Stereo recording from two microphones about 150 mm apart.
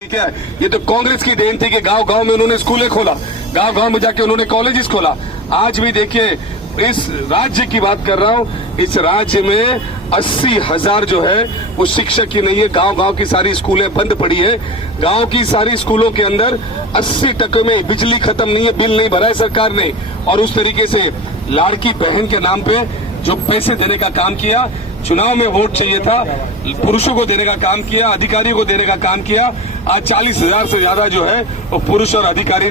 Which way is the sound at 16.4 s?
35° left (ahead or behind).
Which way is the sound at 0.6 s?
35° left (ahead or behind).